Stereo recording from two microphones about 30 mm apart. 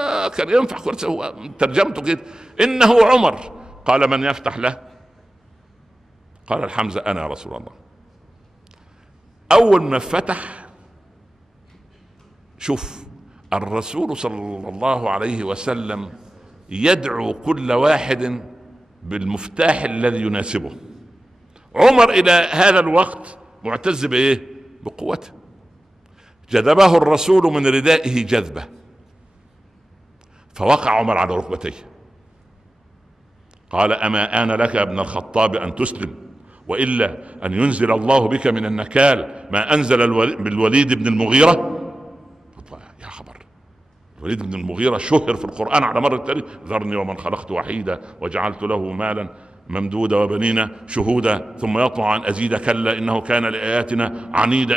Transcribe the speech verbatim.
آه كان ينفع كرسي، هو ترجمته كده إنه عمر. قال من يفتح له؟ قال الحمزة أنا يا رسول الله. أول ما فتح، شوف الرسول صلى الله عليه وسلم يدعو كل واحد بالمفتاح الذي يناسبه. عمر إلى هذا الوقت معتز بإيه؟ بقوته. جذبه الرسول من ردائه جذبة، فوقع عمر على ركبتيه. قال أما آن لك يا ابن الخطاب أن تسلم، وإلا أن ينزل الله بك من النكال ما أنزل بالوليد بن المغيرة. يا خبر، الوليد بن المغيرة شهر في القرآن على مر التاريخ، ذرني ومن خلقت وحيدا وجعلت له مالا ممدودا وبنينا شهودا ثم يطمع أن أزيد كلا إنه كان لآياتنا عنيدا.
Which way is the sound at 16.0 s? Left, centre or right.
Centre.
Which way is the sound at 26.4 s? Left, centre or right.
Centre.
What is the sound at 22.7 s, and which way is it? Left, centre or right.
A man's voice, right.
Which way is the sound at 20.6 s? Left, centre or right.
Centre.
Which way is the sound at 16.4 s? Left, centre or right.
Right.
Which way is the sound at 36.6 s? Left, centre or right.
Right.